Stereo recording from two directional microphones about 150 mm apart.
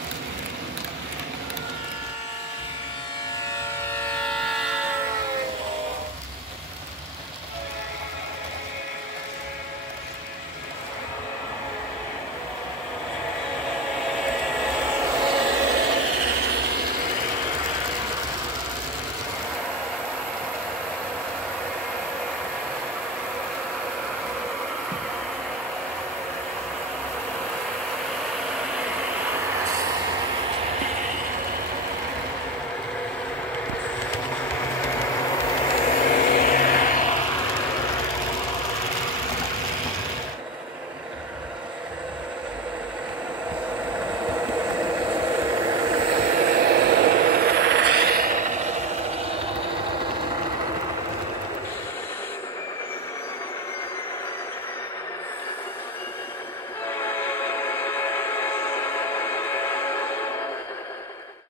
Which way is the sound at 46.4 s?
65° right (ahead or behind).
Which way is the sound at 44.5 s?
25° right (ahead or behind).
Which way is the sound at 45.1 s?
15° right (ahead or behind).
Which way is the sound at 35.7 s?
40° left (ahead or behind).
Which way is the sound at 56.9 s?
15° left (ahead or behind).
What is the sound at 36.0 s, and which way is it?
Vehicle, 60° left (ahead or behind).